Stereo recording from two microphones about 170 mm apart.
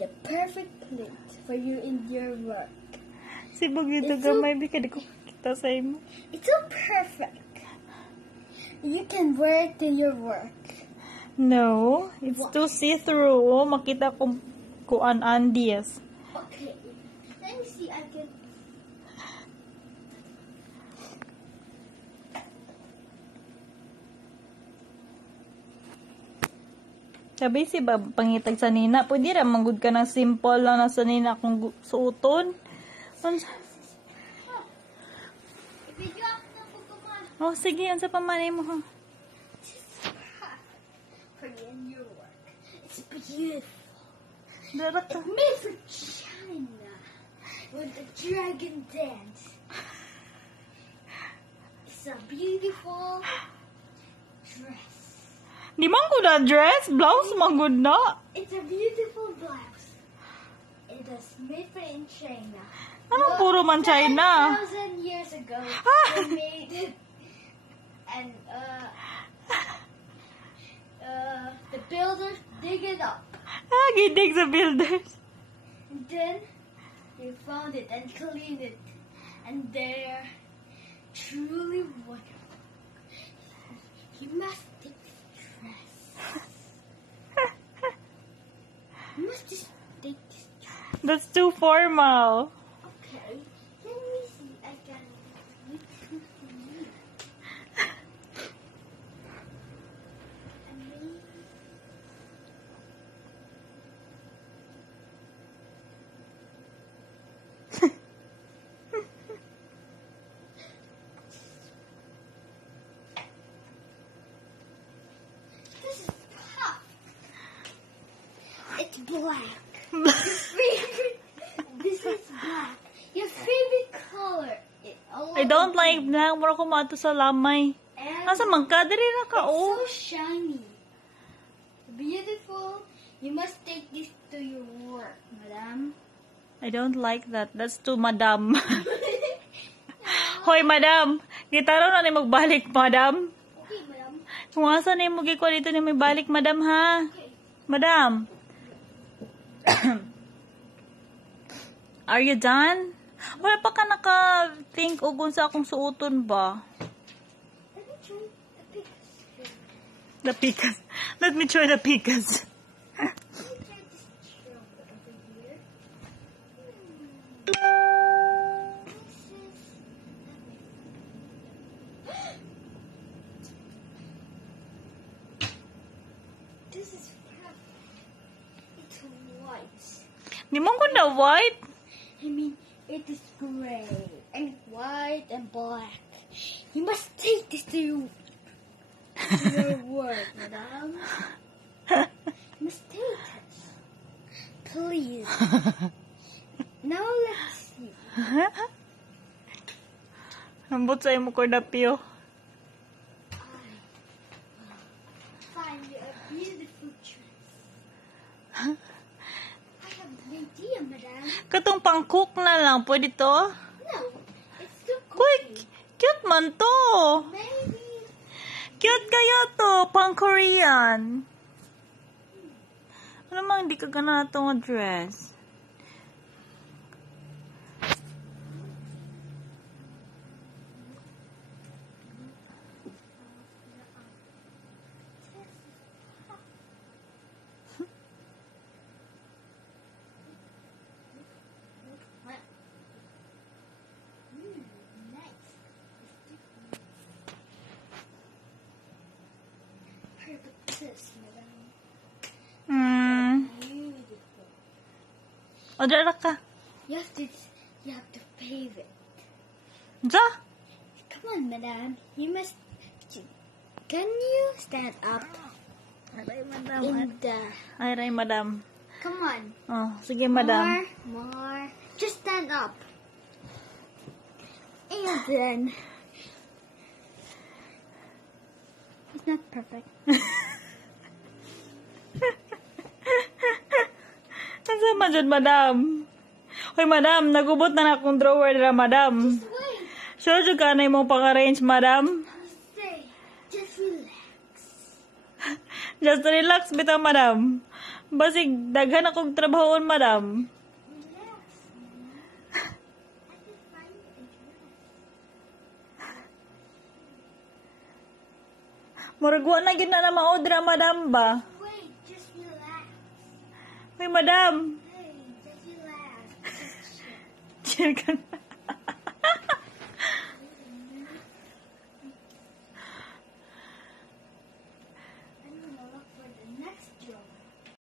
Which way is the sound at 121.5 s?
Centre (ahead or behind).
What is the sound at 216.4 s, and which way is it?
A woman's voice, 10° right (ahead or behind).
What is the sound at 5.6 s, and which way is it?
A woman's voice, centre (ahead or behind).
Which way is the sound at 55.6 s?
10° right (ahead or behind).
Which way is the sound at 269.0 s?
20° left (ahead or behind).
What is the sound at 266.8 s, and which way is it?
A woman's voice, 90° left.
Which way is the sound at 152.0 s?
5° left (ahead or behind).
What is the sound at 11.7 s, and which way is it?
A woman's voice, 20° left (ahead or behind).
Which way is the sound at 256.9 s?
30° left (ahead or behind).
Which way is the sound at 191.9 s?
20° right (ahead or behind).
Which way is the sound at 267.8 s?
5° left (ahead or behind).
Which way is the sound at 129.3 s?
10° right (ahead or behind).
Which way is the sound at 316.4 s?
10° left (ahead or behind).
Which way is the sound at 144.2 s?
Centre (ahead or behind).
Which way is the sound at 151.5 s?
15° left (ahead or behind).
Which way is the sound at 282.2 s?
Centre (ahead or behind).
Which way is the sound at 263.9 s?
55° left (ahead or behind).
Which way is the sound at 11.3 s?
10° left (ahead or behind).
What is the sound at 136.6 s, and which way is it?
A woman's voice, 10° left (ahead or behind).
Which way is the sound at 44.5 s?
20° right (ahead or behind).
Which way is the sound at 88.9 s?
5° right (ahead or behind).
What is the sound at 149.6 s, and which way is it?
Cough, 20° right (ahead or behind).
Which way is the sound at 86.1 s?
15° right (ahead or behind).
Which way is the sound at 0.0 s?
30° left (ahead or behind).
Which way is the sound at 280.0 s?
15° left (ahead or behind).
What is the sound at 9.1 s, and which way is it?
A child's voice, 20° left (ahead or behind).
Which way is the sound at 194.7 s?
25° left (ahead or behind).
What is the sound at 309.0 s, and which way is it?
A woman's voice, 15° left (ahead or behind).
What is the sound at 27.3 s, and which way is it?
A woman's voice, centre (ahead or behind).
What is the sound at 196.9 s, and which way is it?
Speech, 15° left (ahead or behind).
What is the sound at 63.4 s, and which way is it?
A woman's voice, 10° right (ahead or behind).